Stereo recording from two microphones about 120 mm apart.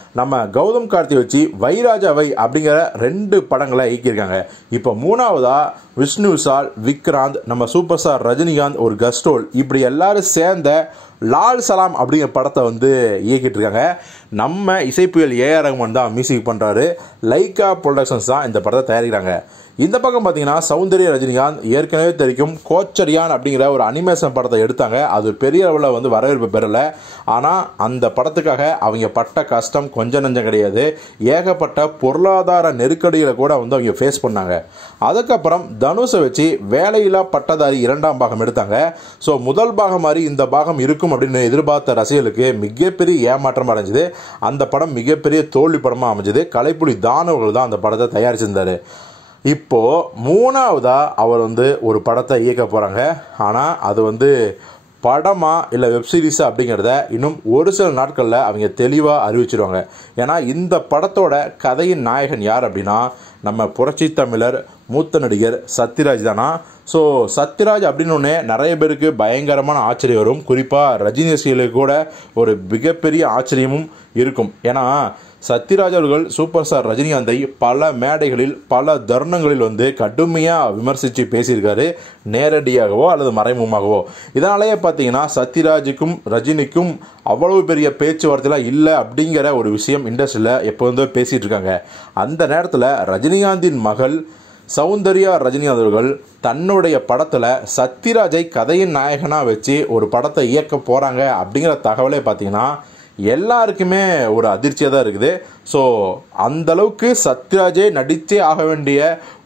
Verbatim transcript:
நம்ம கௌதம் கார்த்தி வச்சு வைராஜாவை அப்படிங்கிற ரெண்டு படங்களை இயக்கியிருக்காங்க. இப்போ மூணாவதா விஷ்ணு விஷால், விக்ராந்த், நம்ம சூப்பர் ஸ்டார் ரஜினிகாந்த் ஒரு கெஸ்ட் ரோல், இப்படி எல்லாரும் சேர்ந்த லால் சலாம் அப்படிங்கிற படத்தை வந்து இயக்கிட்டு இருக்காங்க. நம்ம இசைப்புயல் ஏஆர் ரஹ்மான் தான் மியூசிக் பண்ணுறாரு. லைக்கா ப்ரொடக்ஷன்ஸ் தான் இந்த படத்தை தயாரிக்கிறாங்க. இந்த பக்கம் பார்த்தீங்கன்னா சௌந்தர்யா ரஜினிகாந்த் ஏற்கனவே தெரியும் கோச்சரியான் அப்படிங்கிற ஒரு அனிமேஷன் படத்தை எடுத்தாங்க. அது பெரிய அளவில் வந்து வரவேற்பு பெறலை. ஆனால் அந்த படத்துக்காக அவங்க பட்ட கஷ்டம் கொஞ்சம் நஞ்சம் கிடையாது. ஏகப்பட்ட பொருளாதார நெருக்கடிகளை கூட வந்து அவங்க ஃபேஸ் பண்ணாங்க. அதுக்கப்புறம் தனுஷை வச்சு வேலையில்லா பட்டதாரி இரண்டாம் பாகம் எடுத்தாங்க. ஸோ முதல் பாகம் மாதிரி இந்த பாகம் இருக்கும் அப்படின்னு எதிர்பார்த்த ரசிகர்களுக்கு மிகப்பெரிய ஏமாற்றம் அடைஞ்சுது. அந்த படம் மிகப்பெரிய தோல்வி படமாக அமைஞ்சது. கலைப்புலி தானவர்கள் தான் அந்த படத்தை தயாரிச்சிருந்தார். இப்போது மூணாவதாக அவர் வந்து ஒரு படத்தை இயக்க போகிறாங்க. ஆனால் அது வந்து படமா இல்லை வெப்சீரிஸா அப்படிங்கிறத இன்னும் ஒரு சில நாட்களில் அவங்க தெளிவாக அறிவிச்சிருவாங்க. ஏன்னா இந்த படத்தோட கதையின் நாயகன் யார் அப்படின்னா நம்ம புரட்சி தமிழர் மூத்த நடிகர் சத்யராஜ் தானா. ஸோ சத்யராஜ் அப்படின்னே நிறைய பேருக்கு பயங்கரமான ஆச்சரியம் வரும். குறிப்பாக ரஜினி ரசிகர்களுக்கு கூட ஒரு மிகப்பெரிய ஆச்சரியமும் இருக்கும். ஏன்னா சத்யராஜ் அவர்கள் சூப்பர் ஸ்டார் ரஜினிகாந்தை பல மேடைகளில் பல தருணங்களில் வந்து கடுமையாக விமர்சித்து பேசியிருக்காரு, நேரடியாகவோ அல்லது மறைமுகமாகவோ. இதனாலேயே பார்த்தீங்கன்னா சத்யராஜுக்கும் ரஜினிக்கும் அவ்வளவு பெரிய பேச்சுவார்த்தைலாம் இல்லை அப்படிங்கிற ஒரு விஷயம் இண்டஸ்ட்ரியில் எப்போ வந்து பேசிகிட்டு இருக்காங்க. அந்த நேரத்தில் ரஜினிகாந்தின் மகள் சௌந்தர்யா ரஜினிகாந்த் அவர்கள் தன்னுடைய படத்தில் சத்யராஜை கதையின் நாயகனாக வச்சு ஒரு படத்தை இயக்க போகிறாங்க அப்படிங்கிற தகவலே பார்த்தீங்கன்னா எல்லாருக்குமே ஒரு அதிர்ச்சியாக தான் இருக்குது. ஸோ அந்தளவுக்கு சத்யராஜே நடித்தே ஆக வேண்டிய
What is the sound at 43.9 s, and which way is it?
Speech, 45° right (ahead or behind).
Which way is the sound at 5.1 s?
50° right (ahead or behind).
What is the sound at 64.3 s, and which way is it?
Speech, 30° right (ahead or behind).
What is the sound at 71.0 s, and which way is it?
A man's voice, 40° right (ahead or behind).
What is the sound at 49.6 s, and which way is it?
Speech, 40° right (ahead or behind).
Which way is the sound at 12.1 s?
50° right (ahead or behind).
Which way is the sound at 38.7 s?
35° right (ahead or behind).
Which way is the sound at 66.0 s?
10° right (ahead or behind).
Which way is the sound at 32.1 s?
25° right (ahead or behind).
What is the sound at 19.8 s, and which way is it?
Speech, 40° right (ahead or behind).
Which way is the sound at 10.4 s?
50° right (ahead or behind).